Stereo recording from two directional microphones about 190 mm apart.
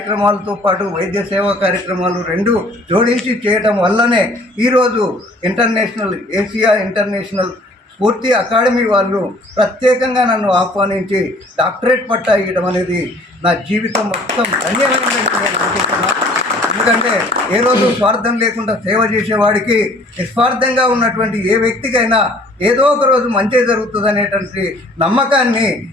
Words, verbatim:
కార్యక్రమాలతో పాటు వైద్య సేవా కార్యక్రమాలు రెండు జోడించి చేయటం వల్లనే ఈరోజు ఇంటర్నేషనల్ ఏషియా ఇంటర్నేషనల్ స్ఫూర్తి అకాడమీ వాళ్ళు ప్రత్యేకంగా నన్ను ఆహ్వానించి డాక్టరేట్ పట్టా ఇవ్వడం అనేది నా జీవితం మొత్తం ధన్యమైనదని నేను అనుకుంటున్నాను. ఎందుకంటే ఏ రోజు స్వార్థం లేకుండా సేవ చేసేవాడికి నిస్వార్థంగా ఉన్నటువంటి ఏ వ్యక్తికైనా ఏదో ఒక రోజు మంచి జరుగుతుంది అనేటువంటి నమ్మకాన్ని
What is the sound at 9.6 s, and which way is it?
A man's voice, 25° right (ahead or behind).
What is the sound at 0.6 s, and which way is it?
A man's voice, 30° right (ahead or behind).